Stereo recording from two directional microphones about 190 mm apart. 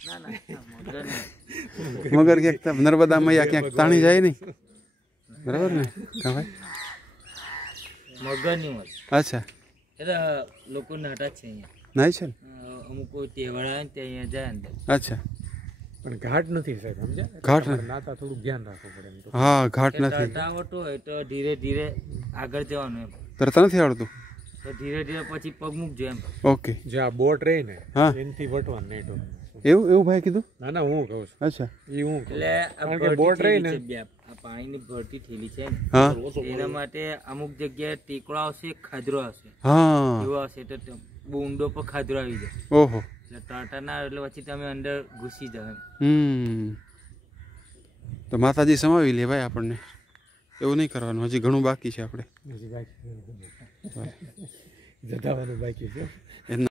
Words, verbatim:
મગર ક્યાંક નર્મદા મૈયા ક્યાંક તાણી જાય નહીં બરાબર ને કા ભાઈ મગર ની વાત અચ્છા એટલે લોકો નાટા છે અહીંયા નહીં છે અમુક તહેવાર આવે ને ત્યાં જાય અંદર અચ્છા પણ ઘાટ નથી સાહેબ સમજ્યા ઘાટ નાતા થોડું ધ્યાન રાખવું પડે હા ઘાટ નથી આવડતો હોય તો ધીરે ધીરે આગળ જવાનું એમ તરતા નથી આવડતું તો ધીરે ધીરે પછી પગ મૂકજો એમ ઓકે જે આ બોટ રહી ને એનથી વટવાનું નહીં તો એવું એવું ભાઈ કીધું ના ના હું કહું છું અચ્છા એ હું એટલે કારણ કે બોટ રહી ને આ પાણીની ભરતી થયેલી છે એના માટે અમુક જગ્યાએ ટીકડો આવશે ખાધરો આવશે હા એવું આવશે તો બહુ ઊંડો પર ખાધરો આવી જાય ઓહો એટલે ટાટા ના એટલે પછી તમે અંદર ઘૂસી જાવ હમ તો માતાજી સમાવી લે ભાઈ આપણને એવું નહીં કરવાનું હજી ઘણું બાકી છે આપણે હજી બાકી જતાવાનું બાકી છે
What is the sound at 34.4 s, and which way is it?
Speech, 25° right (ahead or behind).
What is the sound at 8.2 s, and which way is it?
Speech, 15° right (ahead or behind).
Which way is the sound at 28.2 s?
35° right (ahead or behind).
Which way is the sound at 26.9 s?
65° right (ahead or behind).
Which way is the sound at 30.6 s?
65° right (ahead or behind).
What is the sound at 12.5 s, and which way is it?
Speech, 55° right (ahead or behind).